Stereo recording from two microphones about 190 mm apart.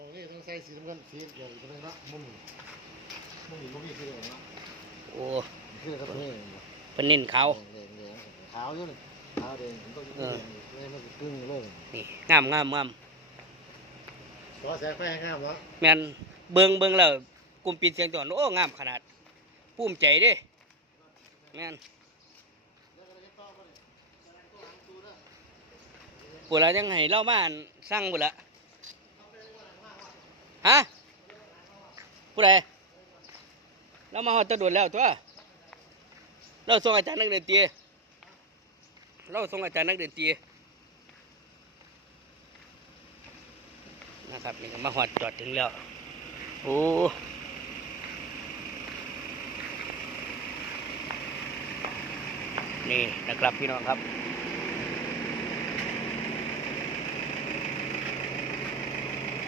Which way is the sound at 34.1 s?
35° right (ahead or behind).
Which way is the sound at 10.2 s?
15° right (ahead or behind).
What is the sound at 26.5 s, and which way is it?
Speech, 20° right (ahead or behind).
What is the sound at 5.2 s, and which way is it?
Speech, 30° right (ahead or behind).